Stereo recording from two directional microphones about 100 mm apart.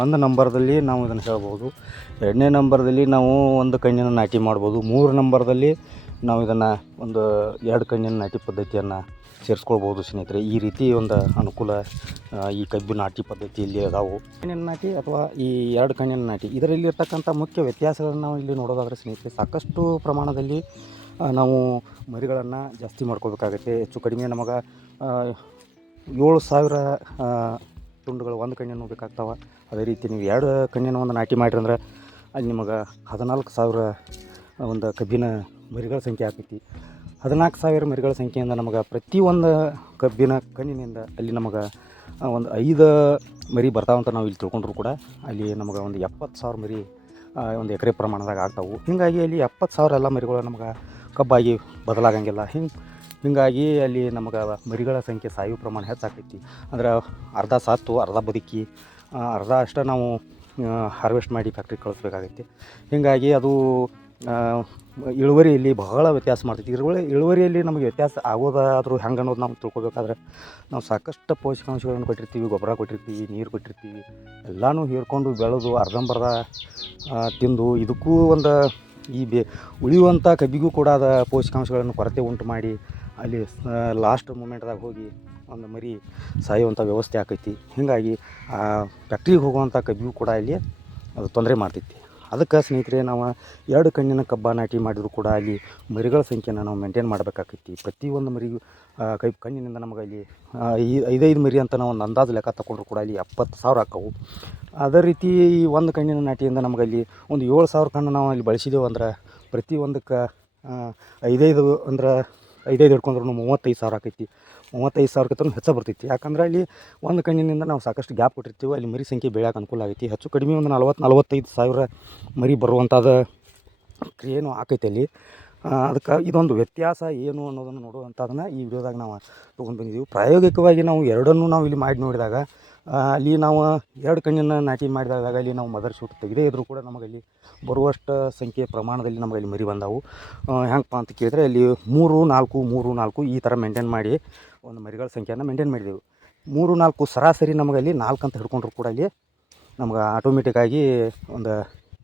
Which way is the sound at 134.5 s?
20° right (ahead or behind).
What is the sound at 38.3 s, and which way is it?
Speech, 5° right (ahead or behind).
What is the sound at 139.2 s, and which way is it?
Speech, 40° right (ahead or behind).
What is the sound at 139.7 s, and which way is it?
Speech, 15° right (ahead or behind).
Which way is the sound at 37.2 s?
20° right (ahead or behind).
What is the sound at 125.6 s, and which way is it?
Speech, 5° right (ahead or behind).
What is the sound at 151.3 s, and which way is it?
Speech, 35° right (ahead or behind).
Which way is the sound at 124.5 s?
45° right (ahead or behind).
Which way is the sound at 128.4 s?
35° right (ahead or behind).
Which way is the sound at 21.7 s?
45° right (ahead or behind).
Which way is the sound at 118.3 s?
Centre (ahead or behind).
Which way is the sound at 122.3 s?
10° right (ahead or behind).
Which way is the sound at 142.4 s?
35° right (ahead or behind).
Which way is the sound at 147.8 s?
30° right (ahead or behind).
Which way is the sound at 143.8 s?
5° right (ahead or behind).